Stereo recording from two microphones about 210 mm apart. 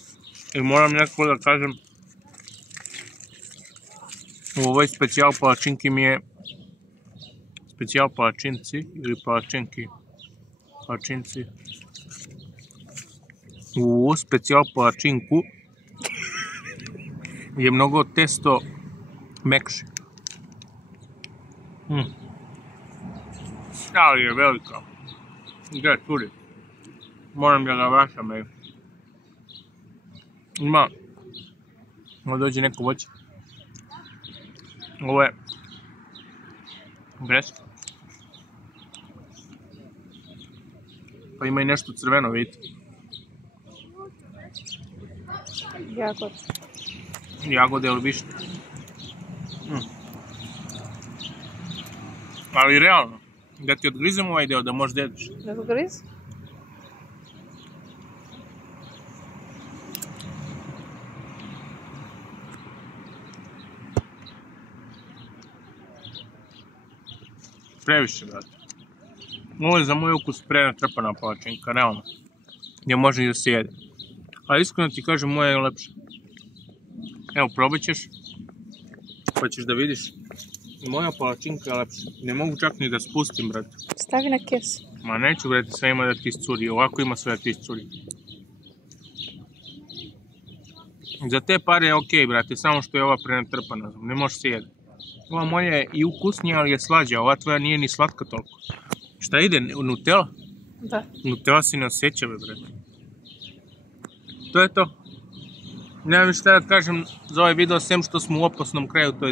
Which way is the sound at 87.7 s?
5° right (ahead or behind).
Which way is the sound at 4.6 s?
10° right (ahead or behind).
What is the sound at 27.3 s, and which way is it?
Speech, 10° right (ahead or behind).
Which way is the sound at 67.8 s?
10° left (ahead or behind).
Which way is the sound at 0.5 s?
Centre (ahead or behind).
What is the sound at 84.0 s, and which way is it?
A woman's voice, 20° right (ahead or behind).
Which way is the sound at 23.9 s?
10° right (ahead or behind).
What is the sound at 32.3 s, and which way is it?
Speech, 25° right (ahead or behind).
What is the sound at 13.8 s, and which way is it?
Speech, 5° right (ahead or behind).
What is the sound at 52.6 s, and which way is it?
Speech, 10° right (ahead or behind).